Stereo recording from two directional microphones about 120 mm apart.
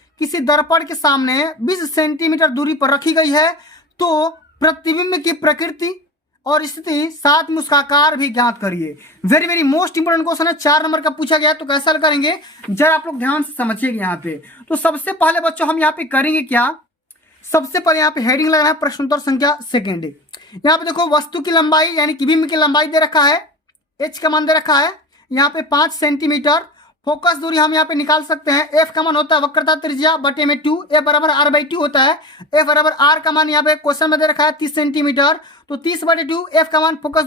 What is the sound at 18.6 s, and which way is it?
Speech, 30° left (ahead or behind).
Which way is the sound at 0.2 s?
30° left (ahead or behind).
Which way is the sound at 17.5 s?
25° left (ahead or behind).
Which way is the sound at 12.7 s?
20° left (ahead or behind).